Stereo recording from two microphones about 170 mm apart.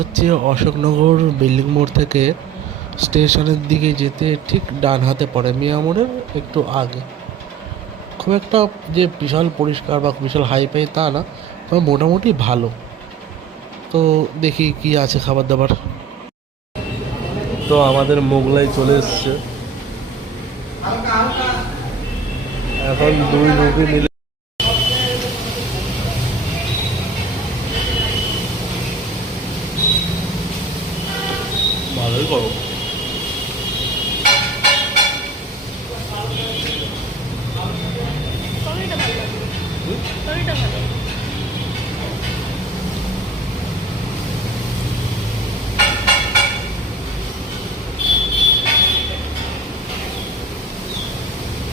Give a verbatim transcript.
হচ্ছে অশোকনগর বিল্ডিং মোড় থেকে স্টেশনের দিকে যেতে ঠিক ডান হাতে পড়ে, মিয়া মোড়ের একটু আগে। খুব একটা যে বিশাল পরিষ্কার বা বিশাল হাইফাই তা না, তবে মোটামুটি ভালো। তো দেখি কি আছে খাবার দাবার। তো আমাদের মোগলাই চলে এসছে, এখন দুই নৌকি মিলে ভালোই করো।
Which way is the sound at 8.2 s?
35° right (ahead or behind).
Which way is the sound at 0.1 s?
45° right (ahead or behind).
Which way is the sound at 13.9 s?
40° right (ahead or behind).